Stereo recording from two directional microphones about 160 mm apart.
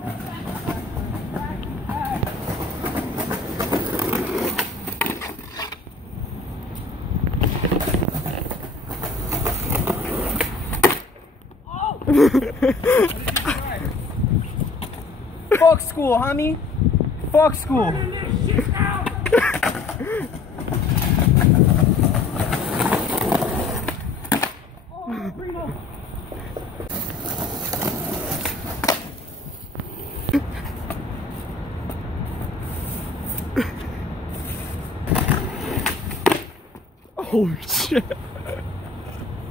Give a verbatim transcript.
Fuck school, homie. Fuck school. Oh shit.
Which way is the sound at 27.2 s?
20° right (ahead or behind).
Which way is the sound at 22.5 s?
5° right (ahead or behind).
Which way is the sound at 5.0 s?
20° left (ahead or behind).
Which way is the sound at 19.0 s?
5° left (ahead or behind).